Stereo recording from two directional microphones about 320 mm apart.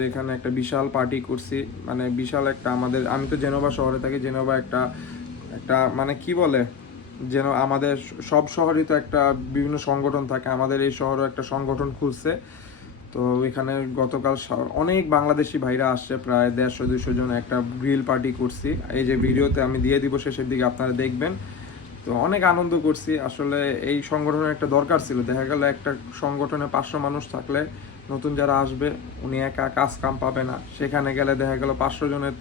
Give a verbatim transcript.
এখানে একটা বিশাল পার্টি করছি, মানে বিশাল একটা আমাদের, আমি তো জেনোভা শহরে থাকি, জেনোভা একটা একটা মানে কি বলে যেন আমাদের সব শহরেই তো একটা বিভিন্ন সংগঠন থাকে, আমাদের এই শহরেও একটা সংগঠন খুলছে। তো এখানে গতকাল অনেক বাংলাদেশি ভাইরা আসছে, প্রায় দেড়শো দুইশো জন, একটা গ্রিল পার্টি করছি। এই যে ভিডিওতে আমি দিয়ে দিব শেষের দিকে আপনারা দেখবেন। তো অনেক আনন্দ করছি, আসলে এই সংগঠনের একটা দরকার ছিল। দেখা গেল একটা সংগঠনে পাঁচশো মানুষ থাকলে নতুন যারা আসবে উনি একা কাজ কাম পাবে না, সেখানে গেলে দেখা গেল পাঁচশো জনের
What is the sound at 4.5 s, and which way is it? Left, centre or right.
Speech, left.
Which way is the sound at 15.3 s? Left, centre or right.
Centre.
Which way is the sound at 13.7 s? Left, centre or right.
Left.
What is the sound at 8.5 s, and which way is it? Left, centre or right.
Speech, left.